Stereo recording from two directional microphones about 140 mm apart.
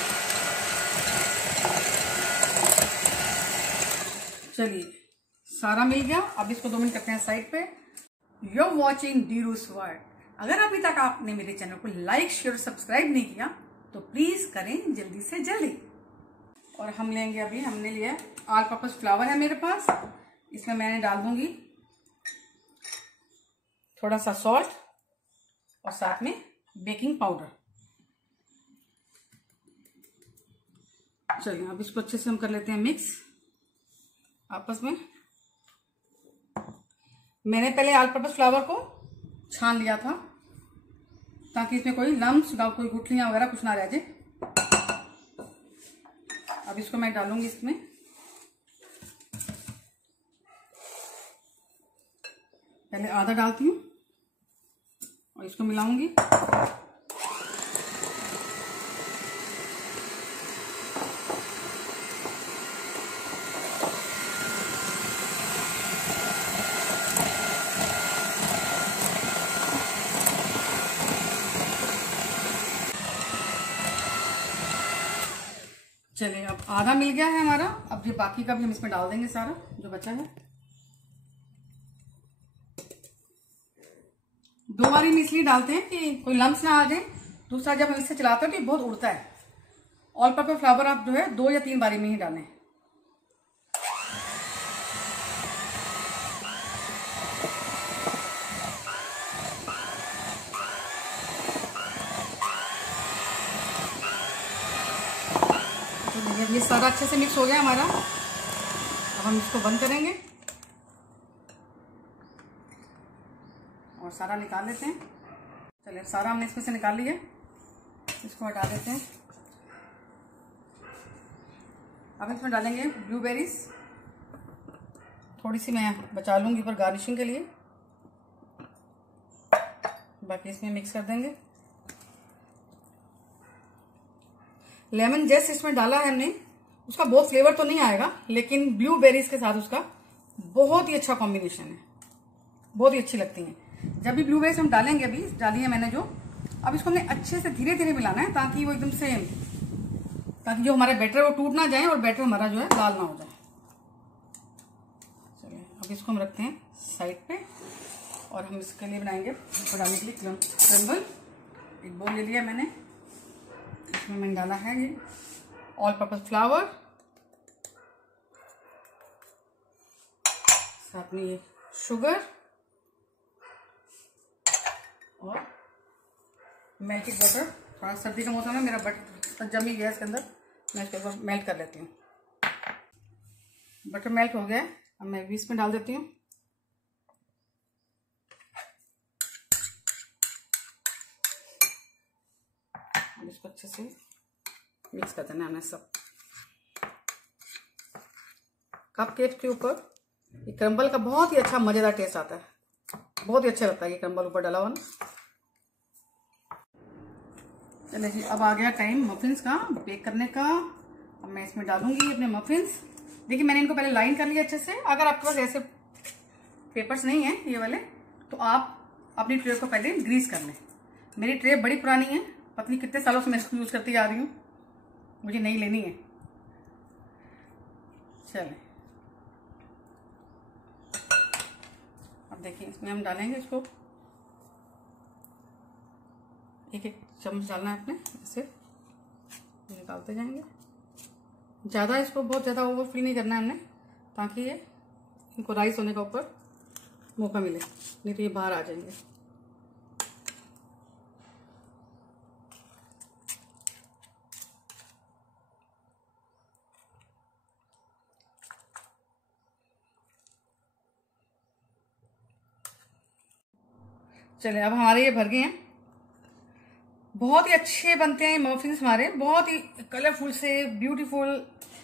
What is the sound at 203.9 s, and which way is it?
A woman's voice, 5° right (ahead or behind).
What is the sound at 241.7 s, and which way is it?
A woman's voice, 10° right (ahead or behind).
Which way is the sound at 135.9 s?
15° right (ahead or behind).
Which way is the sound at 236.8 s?
5° right (ahead or behind).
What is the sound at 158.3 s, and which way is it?
A woman's voice, centre (ahead or behind).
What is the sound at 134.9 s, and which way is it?
A woman's voice, 20° right (ahead or behind).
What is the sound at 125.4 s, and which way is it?
A woman's voice, centre (ahead or behind).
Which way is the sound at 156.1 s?
10° right (ahead or behind).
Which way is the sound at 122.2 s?
10° left (ahead or behind).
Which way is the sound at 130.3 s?
Centre (ahead or behind).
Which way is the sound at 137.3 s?
20° right (ahead or behind).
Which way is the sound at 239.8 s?
5° right (ahead or behind).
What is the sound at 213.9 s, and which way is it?
A woman's voice, 10° right (ahead or behind).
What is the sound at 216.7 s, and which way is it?
A woman's voice, centre (ahead or behind).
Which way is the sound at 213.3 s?
Centre (ahead or behind).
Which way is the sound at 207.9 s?
20° right (ahead or behind).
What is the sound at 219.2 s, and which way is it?
A woman's voice, 5° left (ahead or behind).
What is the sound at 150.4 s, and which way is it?
A woman's voice, 15° right (ahead or behind).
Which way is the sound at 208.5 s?
5° right (ahead or behind).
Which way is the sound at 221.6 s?
10° left (ahead or behind).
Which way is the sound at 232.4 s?
Centre (ahead or behind).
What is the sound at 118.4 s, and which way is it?
A woman's voice, 5° right (ahead or behind).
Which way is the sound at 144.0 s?
Centre (ahead or behind).